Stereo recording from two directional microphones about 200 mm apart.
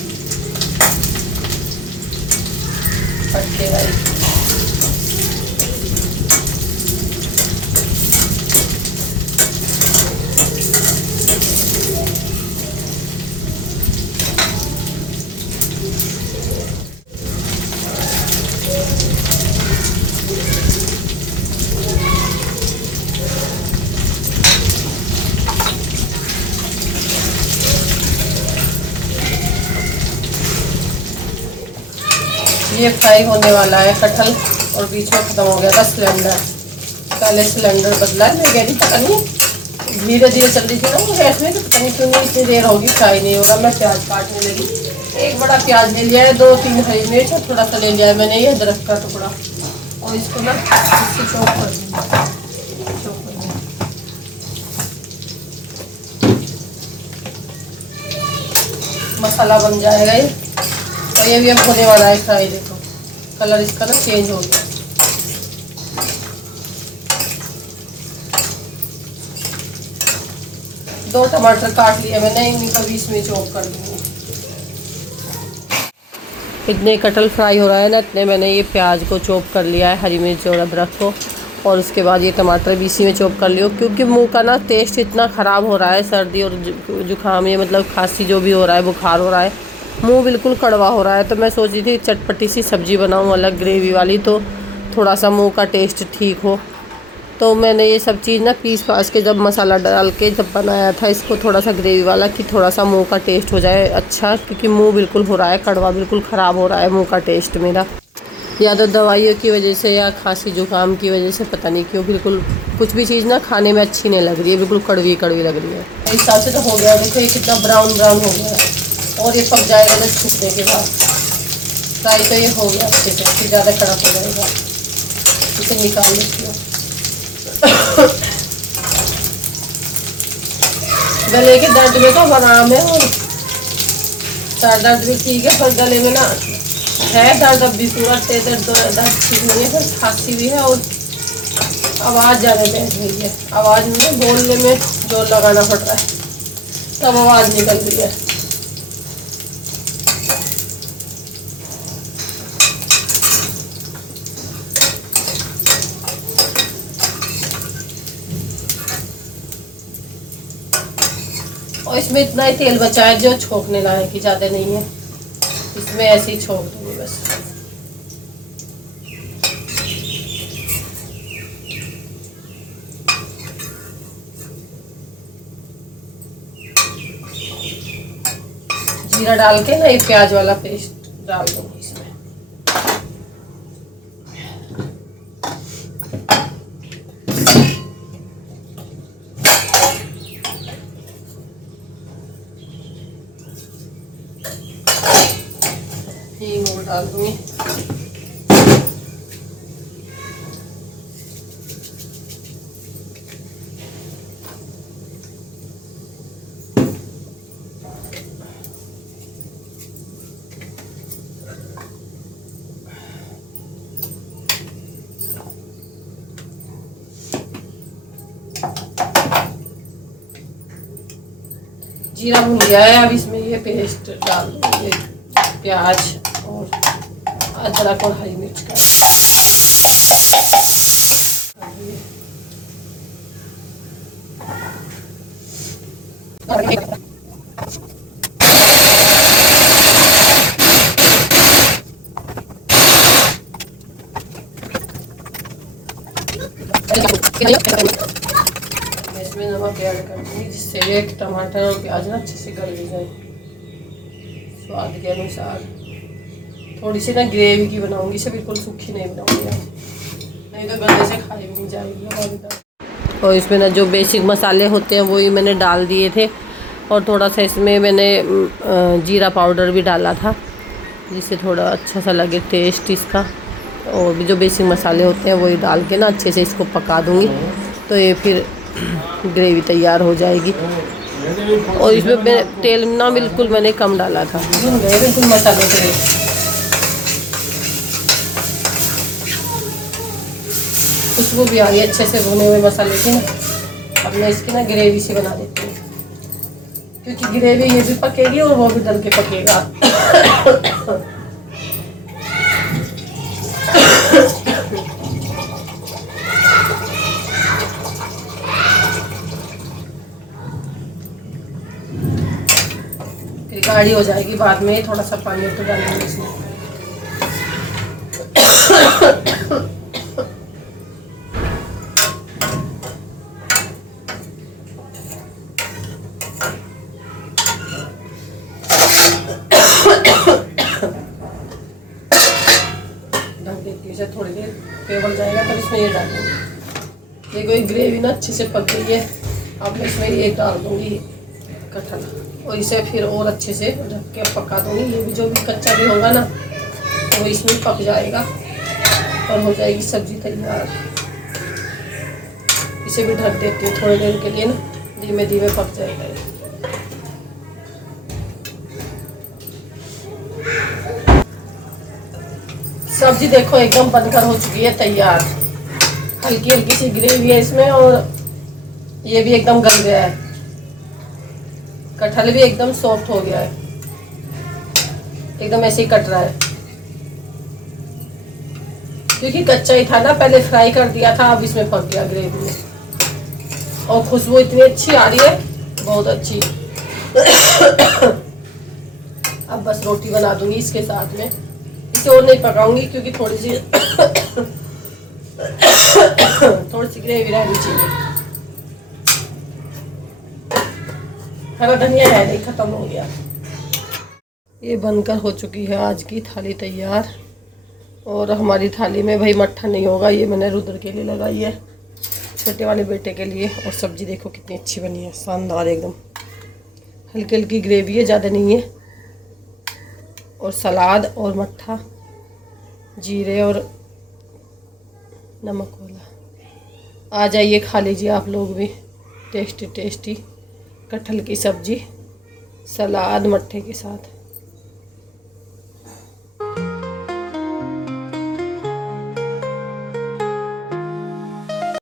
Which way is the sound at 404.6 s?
5° left (ahead or behind).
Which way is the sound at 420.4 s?
Centre (ahead or behind).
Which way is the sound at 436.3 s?
Centre (ahead or behind).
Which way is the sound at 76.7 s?
10° left (ahead or behind).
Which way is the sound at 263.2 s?
10° left (ahead or behind).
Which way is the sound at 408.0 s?
5° left (ahead or behind).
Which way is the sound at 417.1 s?
5° left (ahead or behind).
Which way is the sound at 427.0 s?
5° left (ahead or behind).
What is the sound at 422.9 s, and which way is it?
A woman's voice, 5° left (ahead or behind).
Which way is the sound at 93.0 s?
5° left (ahead or behind).